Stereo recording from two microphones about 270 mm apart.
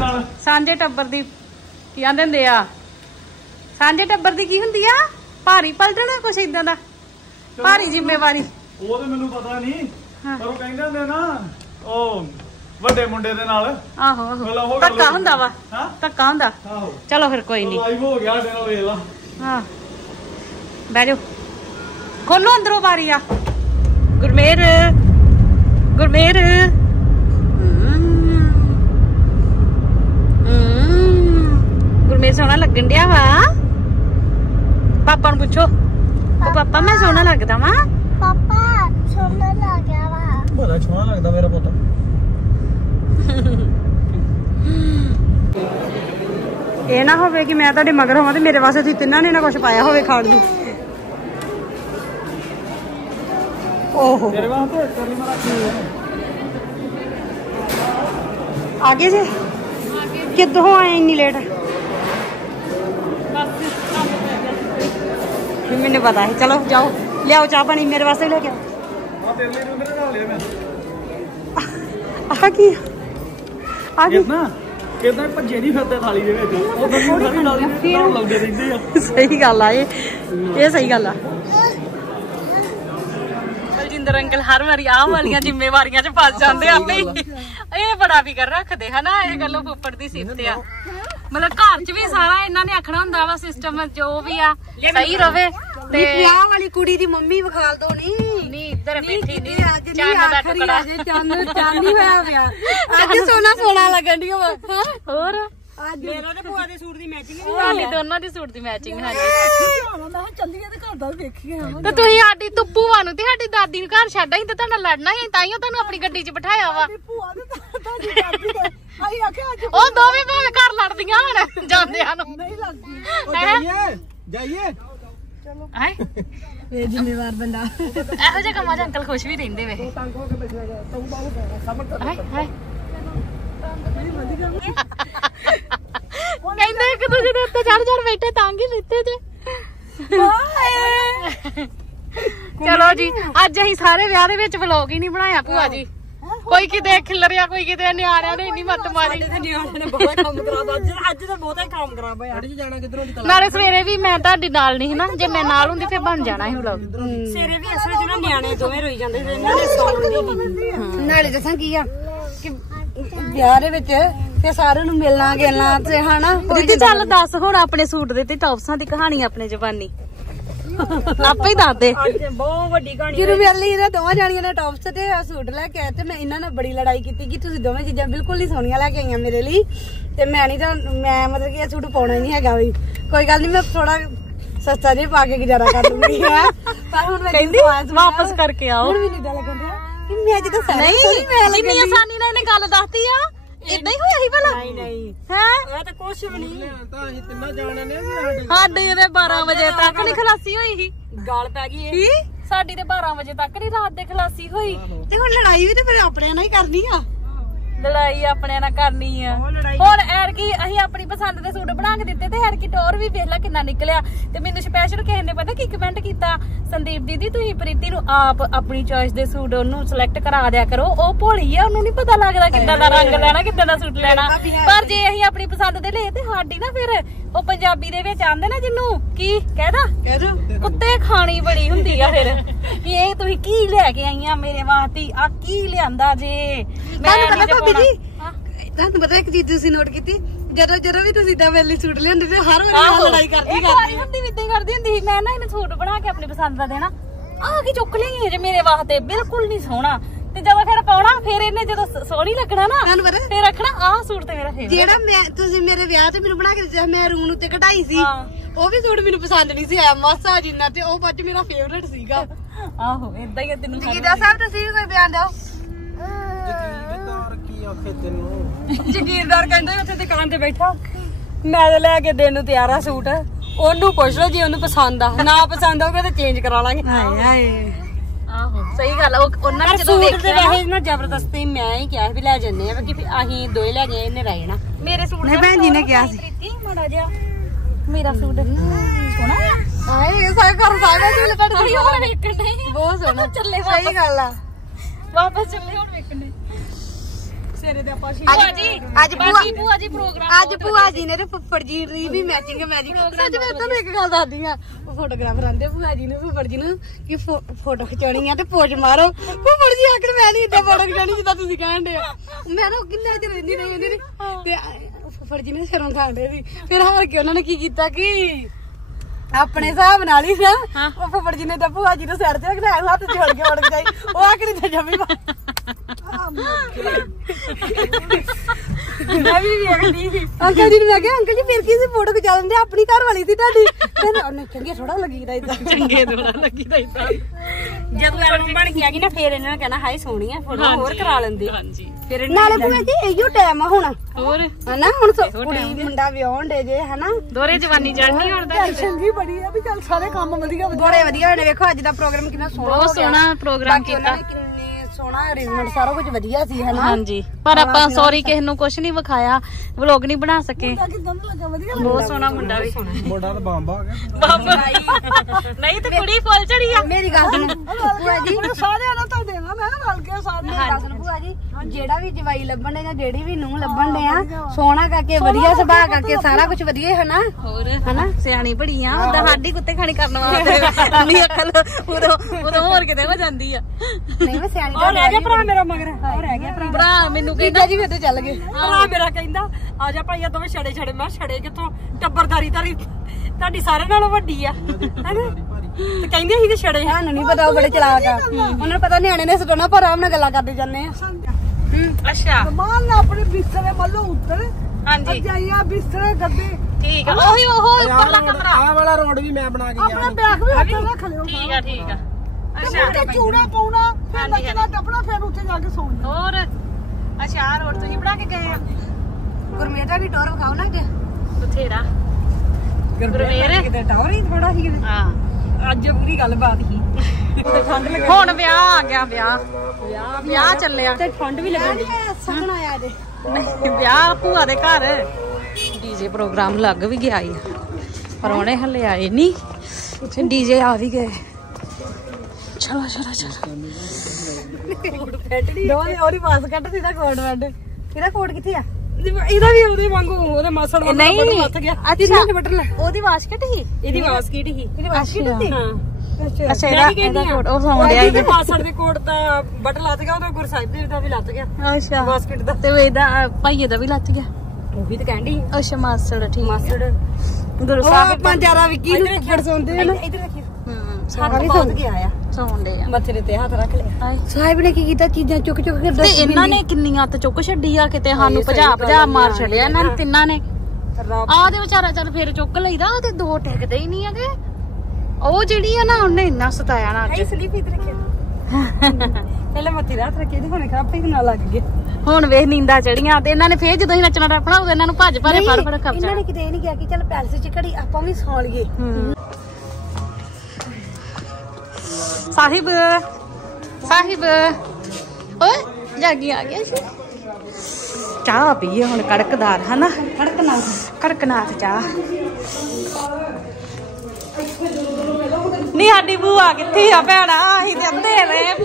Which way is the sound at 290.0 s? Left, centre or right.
Centre.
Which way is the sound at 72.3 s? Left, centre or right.
Centre.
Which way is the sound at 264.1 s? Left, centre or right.
Centre.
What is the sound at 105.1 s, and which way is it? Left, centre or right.
Speech, centre.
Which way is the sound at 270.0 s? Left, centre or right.
Left.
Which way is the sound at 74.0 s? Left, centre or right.
Centre.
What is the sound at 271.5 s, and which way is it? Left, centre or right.
Speech, centre.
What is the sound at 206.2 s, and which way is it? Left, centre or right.
A woman's voice, left.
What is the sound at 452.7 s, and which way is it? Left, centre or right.
Speech, centre.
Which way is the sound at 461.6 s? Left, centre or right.
Centre.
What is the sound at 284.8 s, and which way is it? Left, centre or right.
Speech, centre.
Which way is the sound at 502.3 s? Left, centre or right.
Centre.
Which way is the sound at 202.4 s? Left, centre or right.
Centre.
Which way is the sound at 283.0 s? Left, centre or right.
Centre.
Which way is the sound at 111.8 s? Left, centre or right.
Centre.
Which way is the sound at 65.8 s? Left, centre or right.
Centre.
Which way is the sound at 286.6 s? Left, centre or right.
Right.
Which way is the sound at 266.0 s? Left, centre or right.
Centre.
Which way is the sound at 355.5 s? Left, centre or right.
Centre.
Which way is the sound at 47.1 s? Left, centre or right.
Centre.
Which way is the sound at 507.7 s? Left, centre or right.
Centre.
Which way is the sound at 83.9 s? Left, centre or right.
Centre.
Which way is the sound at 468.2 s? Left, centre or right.
Left.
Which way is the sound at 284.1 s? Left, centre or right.
Centre.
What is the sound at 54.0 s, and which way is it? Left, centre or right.
Speech, centre.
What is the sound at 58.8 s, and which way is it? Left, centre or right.
A man's voice, centre.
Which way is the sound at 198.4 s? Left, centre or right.
Centre.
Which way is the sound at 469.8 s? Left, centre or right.
Centre.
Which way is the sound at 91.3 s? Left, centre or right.
Centre.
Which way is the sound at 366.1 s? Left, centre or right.
Centre.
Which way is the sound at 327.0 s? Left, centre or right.
Centre.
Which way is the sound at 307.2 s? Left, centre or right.
Left.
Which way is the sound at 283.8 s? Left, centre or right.
Centre.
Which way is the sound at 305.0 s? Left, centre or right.
Left.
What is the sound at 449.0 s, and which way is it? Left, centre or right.
Speech, centre.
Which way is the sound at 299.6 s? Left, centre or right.
Right.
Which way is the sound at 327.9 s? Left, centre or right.
Centre.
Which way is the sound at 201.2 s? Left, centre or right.
Centre.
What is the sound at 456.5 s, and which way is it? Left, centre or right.
Speech, centre.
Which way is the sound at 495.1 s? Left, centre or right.
Centre.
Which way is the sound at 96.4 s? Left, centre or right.
Left.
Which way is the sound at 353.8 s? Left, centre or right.
Centre.